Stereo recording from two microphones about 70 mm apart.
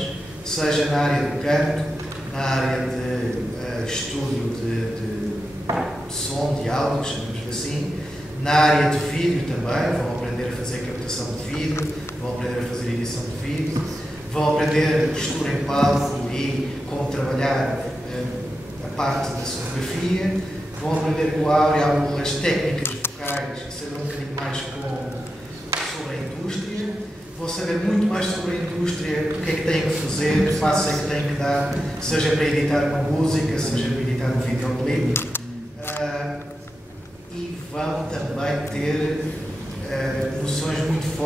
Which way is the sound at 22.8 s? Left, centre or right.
Left.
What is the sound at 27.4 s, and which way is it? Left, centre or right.
A man's voice, centre.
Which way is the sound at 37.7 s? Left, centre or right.
Centre.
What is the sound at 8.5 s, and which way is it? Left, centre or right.
A man's voice, centre.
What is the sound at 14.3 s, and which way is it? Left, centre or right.
A man's voice, centre.